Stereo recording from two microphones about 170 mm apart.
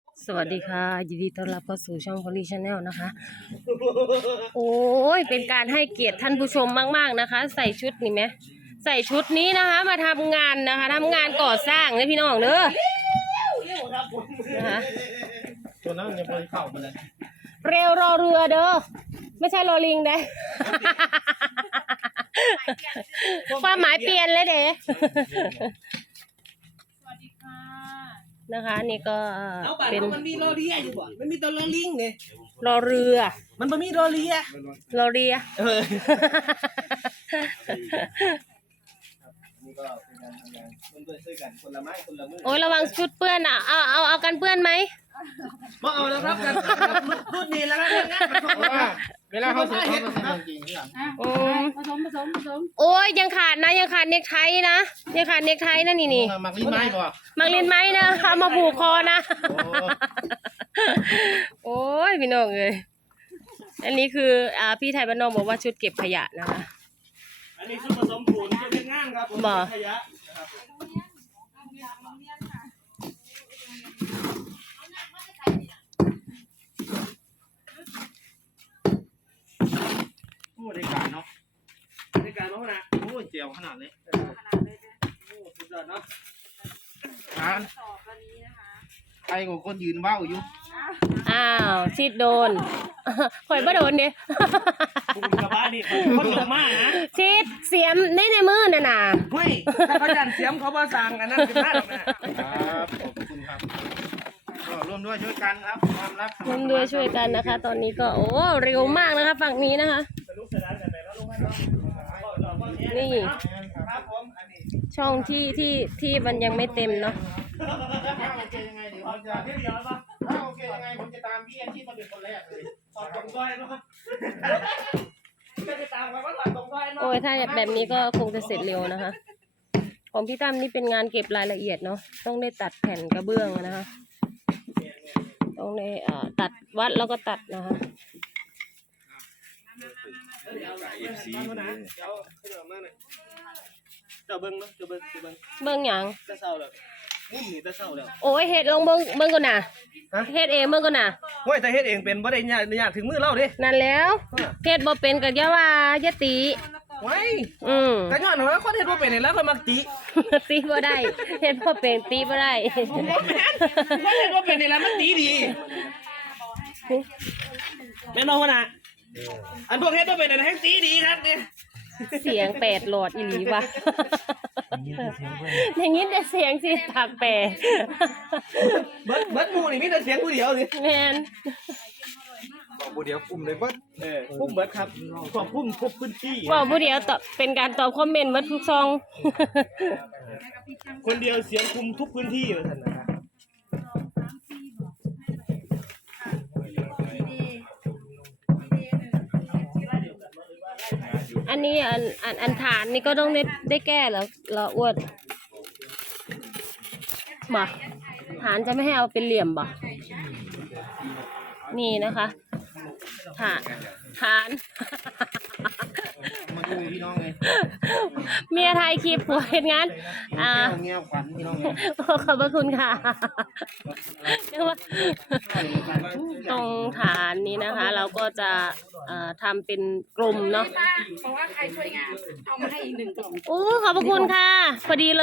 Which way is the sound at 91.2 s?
5° right (ahead or behind).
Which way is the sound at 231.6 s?
70° right (ahead or behind).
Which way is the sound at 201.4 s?
10° right (ahead or behind).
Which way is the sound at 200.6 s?
75° right (ahead or behind).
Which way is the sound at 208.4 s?
15° right (ahead or behind).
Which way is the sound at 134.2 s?
20° left (ahead or behind).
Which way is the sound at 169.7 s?
30° left (ahead or behind).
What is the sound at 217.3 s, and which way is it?
A woman's voice, 10° right (ahead or behind).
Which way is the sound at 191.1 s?
60° left (ahead or behind).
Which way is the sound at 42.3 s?
5° left (ahead or behind).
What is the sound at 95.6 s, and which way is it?
Speech, 5° right (ahead or behind).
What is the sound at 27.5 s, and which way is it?
Moo, 10° right (ahead or behind).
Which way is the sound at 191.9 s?
55° left (ahead or behind).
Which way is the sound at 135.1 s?
5° left (ahead or behind).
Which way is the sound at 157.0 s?
30° left (ahead or behind).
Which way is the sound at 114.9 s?
15° left (ahead or behind).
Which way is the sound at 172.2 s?
10° right (ahead or behind).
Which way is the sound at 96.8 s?
5° right (ahead or behind).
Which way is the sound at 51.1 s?
15° left (ahead or behind).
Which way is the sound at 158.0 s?
20° left (ahead or behind).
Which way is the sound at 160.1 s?
5° left (ahead or behind).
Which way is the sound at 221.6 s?
5° right (ahead or behind).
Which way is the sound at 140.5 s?
55° left (ahead or behind).